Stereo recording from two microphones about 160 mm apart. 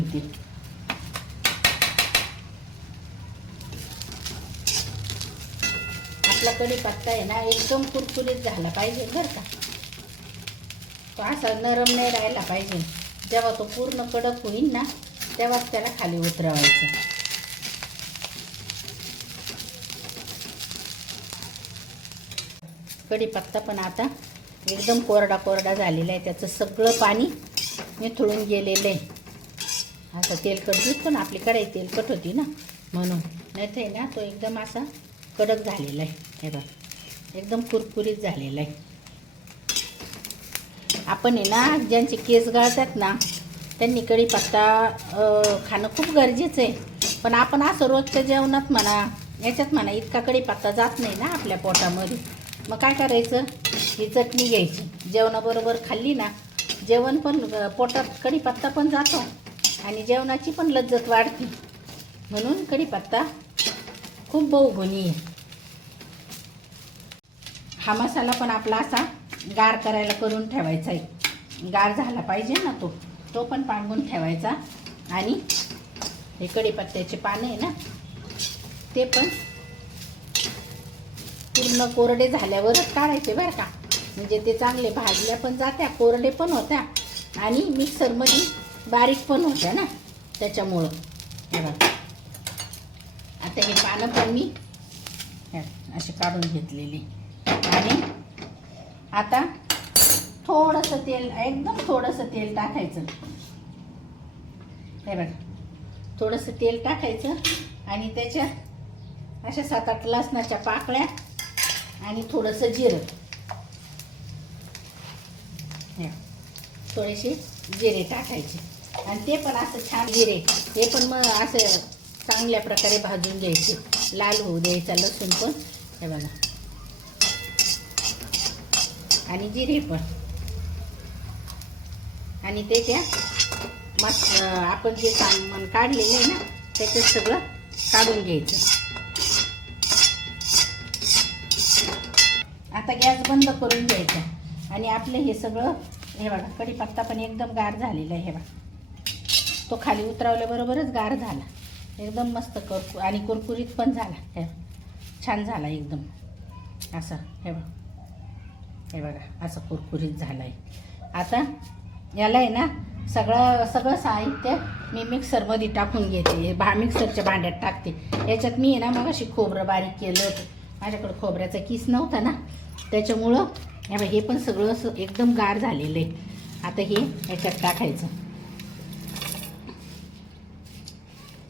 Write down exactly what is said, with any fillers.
आपला कढीपत्ता आहे ना एकदम कुरकुरीत झाला पाहिजे बरं का. तो असा नरम नाही राहिला पाहिजे. जेव्हा तो पूर्ण कडक होईल ना तेव्हाच त्याला खाली उतरवायचं. कढीपत्ता पण आता एकदम कोरडा कोरडा झालेला आहे. त्याचं सगळं पाणी निथळून गेलेलं आहे. असं तेलकट दिसतो ना, आपली कढई तेलकट होती ना म्हणून. नाही तर ना तो एकदम असा कडक झालेला आहे. हे बघ एकदम कुरकुरीत झालेला आहे. आपण आहे ना ज्यांचे केस गळतात ना त्यांनी कढीपत्ता खाणं खूप गरजेचं आहे. पण आपण असं रोजच्या जेवणात म्हणा याच्यात म्हणा इतका कढीपत्ता जात नाही ना आपल्या पोटामध्ये. मग काय करायचं, ही चटणी घ्यायची, जेवणाबरोबर खाल्ली ना जेवण पण पोटात कढीपत्ता पण जातो आणि जेवणाची पण लज्जत वाढते. म्हणून कढीपत्ता खूप बहुगुणी आहे. हा मसाला पण आपला असा गार करायला करून ठेवायचा आहे. गार झाला पाहिजे ना तो तो पण पांगून ठेवायचा. आणि हे कढीपत्त्याचे पानं आहे ना ते पण पूर्ण कोरडे झाल्यावरच काढायचे बरं का. म्हणजे ते चांगले भाजल्या पण जात्या, कोरडे पण होत्या आणि मिक्सरमध्ये बारीक पण होत्या ना त्याच्यामुळं. हे बघा आता हे पानं पण मी असे काढून घेतलेले. आणि आता थोडंसं तेल, एकदम थोडंसं तेल टाकायचं. हे बघा थोडंसं तेल टाकायचं आणि त्याच्यात अशा सात आठ लसणाच्या पाकळ्या आणि थोडंसं जिरं, थोडेसे जिरे टाकायचे. आणि ते पण असं छान जिरे हे पण मग असं चांगल्या प्रकारे भाजून घ्यायचे, लाल होऊ द्यायचा लसूण पण. हे बघा आणि जिरे पण. आणि ते त्या मस्त आपण जे सामान काढलेलं आहे ना त्याच्यात सगळं काढून घ्यायचं. आता गॅस बंद करून घ्यायचा. आणि आपलं हे सगळं हे बघा कढीपत्ता पण एकदम गार झालेला आहे. हे बघा तो खाली उतरवल्याबरोबरच गार झाला, एकदम मस्त कर आणि कुरकुरीत पण झाला. हे छान झाला एकदम असं. हे बघा हे बघा असं कुरकुरीत झाला आहे. आता याला आहे ना सगळं सगळं साहित्य मी मिक्सरमध्ये टाकून घेते. भा मिक्सरच्या भांड्यात टाकते. याच्यात मी आहे ना मग अशी खोबरं बारीक केलं होतं. माझ्याकडं खोबऱ्याचा किस नव्हता ना त्याच्यामुळं हे हे पण सगळं एकदम गार झालेलं आहे. आता हे याच्यात टाकायचं.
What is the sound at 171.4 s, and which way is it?
A woman's voice, 10° right (ahead or behind).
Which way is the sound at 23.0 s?
45° right (ahead or behind).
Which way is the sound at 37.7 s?
35° right (ahead or behind).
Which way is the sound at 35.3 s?
40° right (ahead or behind).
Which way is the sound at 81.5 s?
25° right (ahead or behind).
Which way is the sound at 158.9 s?
20° right (ahead or behind).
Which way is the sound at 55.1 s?
15° right (ahead or behind).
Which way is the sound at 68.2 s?
15° right (ahead or behind).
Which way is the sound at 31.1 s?
40° right (ahead or behind).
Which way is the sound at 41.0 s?
30° right (ahead or behind).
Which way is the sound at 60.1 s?
15° right (ahead or behind).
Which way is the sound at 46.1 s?
35° right (ahead or behind).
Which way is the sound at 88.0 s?
25° right (ahead or behind).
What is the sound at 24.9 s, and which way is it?
Speech, 30° right (ahead or behind).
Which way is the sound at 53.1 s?
15° right (ahead or behind).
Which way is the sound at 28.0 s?
30° right (ahead or behind).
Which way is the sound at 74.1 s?
5° right (ahead or behind).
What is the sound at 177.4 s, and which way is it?
Speech, 15° left (ahead or behind).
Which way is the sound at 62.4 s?
20° right (ahead or behind).